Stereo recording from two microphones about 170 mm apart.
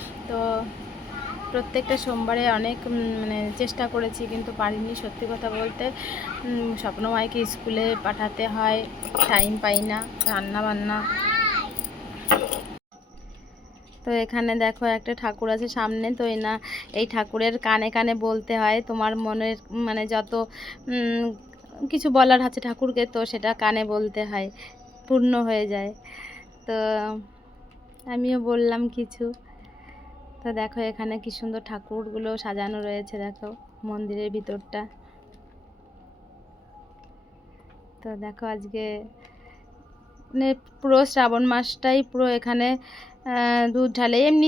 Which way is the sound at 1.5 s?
5° right (ahead or behind).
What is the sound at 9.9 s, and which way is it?
Speech, 5° left (ahead or behind).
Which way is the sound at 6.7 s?
10° right (ahead or behind).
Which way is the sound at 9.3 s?
5° right (ahead or behind).